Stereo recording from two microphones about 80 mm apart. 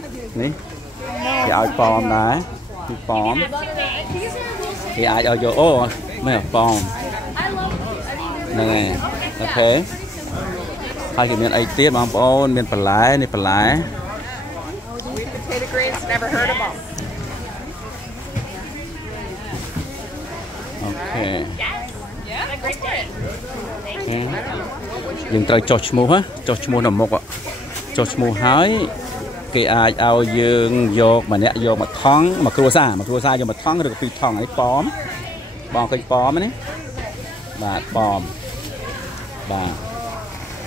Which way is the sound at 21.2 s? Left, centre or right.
Left.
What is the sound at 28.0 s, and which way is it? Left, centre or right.
Speech, left.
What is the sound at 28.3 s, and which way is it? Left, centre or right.
Speech, left.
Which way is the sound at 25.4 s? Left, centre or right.
Left.